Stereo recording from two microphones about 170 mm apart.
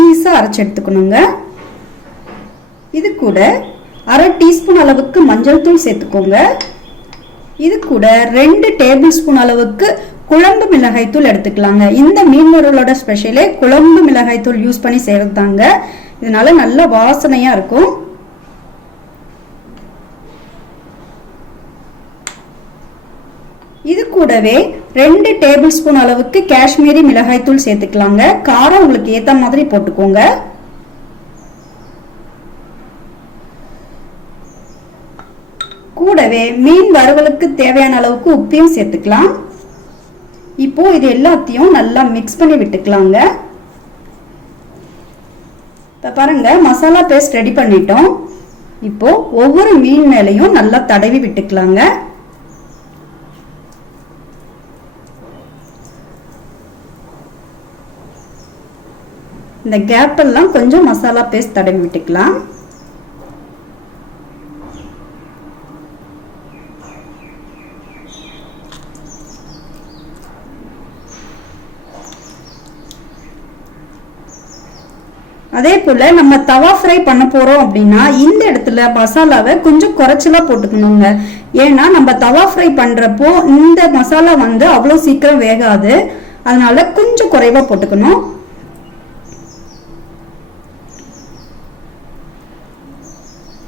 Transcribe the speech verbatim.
நைஸா அரைச்சு எடுத்துக்கணுங்க. இது கூட அரை டீஸ்பூன் அளவுக்கு மஞ்சள் தூள் சேர்த்துக்கோங்க. இது கூட ரெண்டு டேபிள் ஸ்பூன் அளவுக்கு குழம்பு மிளகாய் தூள் எடுத்துக்கலாங்க. இந்த மீன் வறுவலோட ஸ்பெஷலே குழம்பு மிளகாய் தூள் யூஸ் பண்ணி செய்யறதாங்க. இதனால நல்ல வாசனையா இருக்கும். இது கூடவே ரெண்டு டேபிள் ஸ்பூன் அளவுக்கு காஷ்மீரி மிளகாய் தூள் சேர்த்துக்கலாங்க. காரம் உங்களுக்கு ஏத்த மாதிரி போட்டுக்கோங்க. கூடவே மீன் வறுவலுக்கு தேவையான அளவுக்கு உப்பையும் சேர்த்துக்கலாம். இப்போ இது எல்லாத்தையும் நல்லா மிக்ஸ் பண்ணி விட்டுக்கலாங்க. இப்ப பாருங்க, மசாலா பேஸ்ட் ரெடி பண்ணிட்டோம். இப்போ ஒவ்வொரு மீன் மேலையும் நல்லா தடவி விட்டுக்கலாங்க. இந்த கேப் எல்லாம் கொஞ்சம் மசாலா பேஸ்ட் தடவி விட்டுக்கலாம். அதே போல நம்ம தவா ஃப்ரை பண்ண போறோம் அப்படின்னா இந்த இடத்துல மசாலாவை கொஞ்சம் குறைச்சலா போட்டுக்கணுங்க. ஏன்னா நம்ம தவா ஃப்ரை பண்றப்போ இந்த மசாலா வந்து அவ்வளவு சீக்கிரம் வேகாது. அதனால கொஞ்சம் குறைவா போட்டுக்கணும்.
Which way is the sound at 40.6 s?
55° left (ahead or behind).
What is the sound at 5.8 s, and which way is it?
Speech, 60° left (ahead or behind).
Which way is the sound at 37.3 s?
50° left (ahead or behind).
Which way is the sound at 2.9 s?
65° left (ahead or behind).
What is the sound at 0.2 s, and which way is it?
Speech, 55° left (ahead or behind).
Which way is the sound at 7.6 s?
60° left (ahead or behind).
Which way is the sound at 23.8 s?
55° left (ahead or behind).